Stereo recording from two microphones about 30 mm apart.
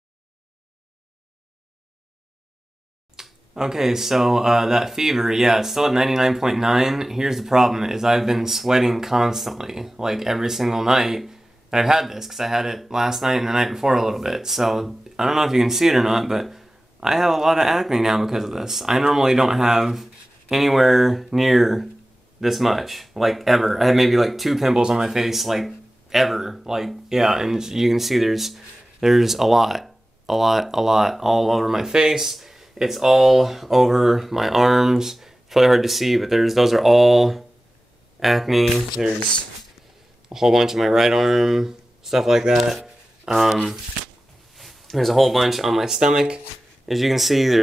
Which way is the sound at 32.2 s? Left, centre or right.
Centre.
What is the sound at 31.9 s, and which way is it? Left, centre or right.
Speech, right.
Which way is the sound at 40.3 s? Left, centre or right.
Centre.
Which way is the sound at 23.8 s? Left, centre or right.
Centre.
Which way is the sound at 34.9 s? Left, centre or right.
Centre.